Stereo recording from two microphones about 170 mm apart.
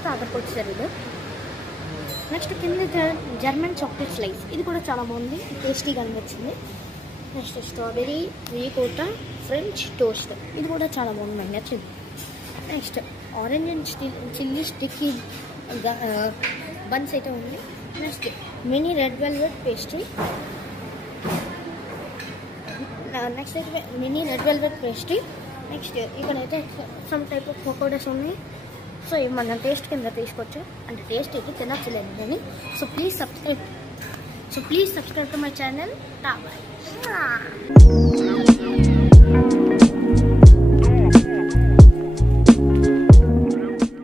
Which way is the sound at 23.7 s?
25° left (ahead or behind).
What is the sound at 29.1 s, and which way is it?
A woman's voice, 20° left (ahead or behind).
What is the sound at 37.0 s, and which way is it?
Music, centre (ahead or behind).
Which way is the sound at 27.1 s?
90° left.